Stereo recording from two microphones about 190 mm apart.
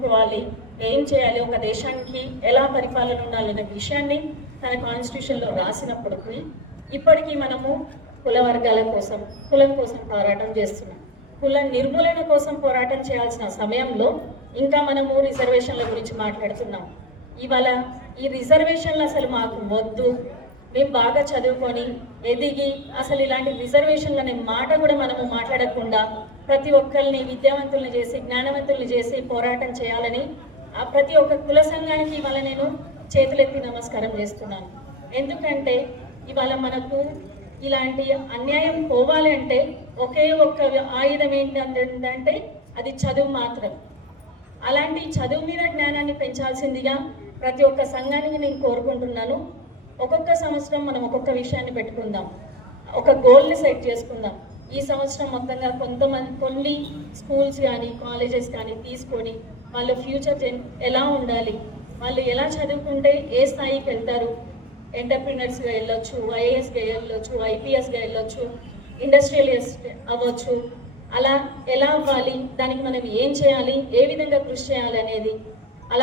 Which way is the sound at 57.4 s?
65° right (ahead or behind).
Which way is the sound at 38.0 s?
70° right (ahead or behind).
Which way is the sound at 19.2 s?
70° right (ahead or behind).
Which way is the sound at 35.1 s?
65° right (ahead or behind).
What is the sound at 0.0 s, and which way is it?
A woman's voice, 80° right.